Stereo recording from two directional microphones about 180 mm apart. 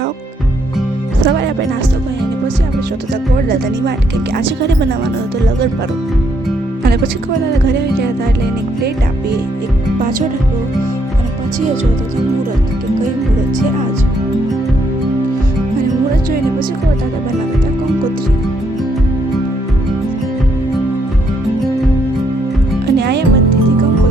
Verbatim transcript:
સવારે આપણે નાસ્તો કરી અને પછી આપણે જોતા હતા ગોળદાદાની વાટ, કેમ કે આજે ઘરે બનાવવાનો હતો લગન પરો. અને પછી ગોળદાદા ઘરે આવી ગયા હતા એટલે એને એક પ્લેટ આપી, એક પાછો રાખ્યો અને પછી એ જોતો હતો મુહૂર્ત કે કઈ મુહૂર્ત છે આજ. અને મુહૂર્ત જોઈને પછી ગોળદાદા બનાવતા હતા કંકોત્રી. અને આયા બનતી હતી કંકોત્રી.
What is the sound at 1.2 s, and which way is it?
Speech, 75° right (ahead or behind).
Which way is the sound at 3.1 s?
70° right (ahead or behind).